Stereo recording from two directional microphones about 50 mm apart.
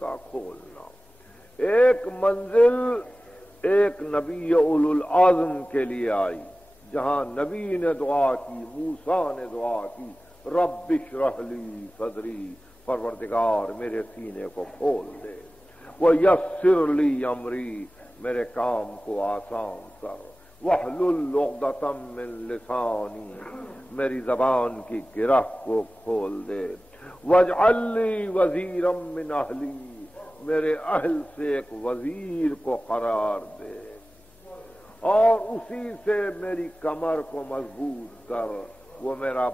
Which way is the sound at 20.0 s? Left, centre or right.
Left.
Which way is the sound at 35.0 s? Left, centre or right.
Left.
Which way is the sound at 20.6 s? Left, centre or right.
Centre.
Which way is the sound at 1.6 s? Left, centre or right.
Left.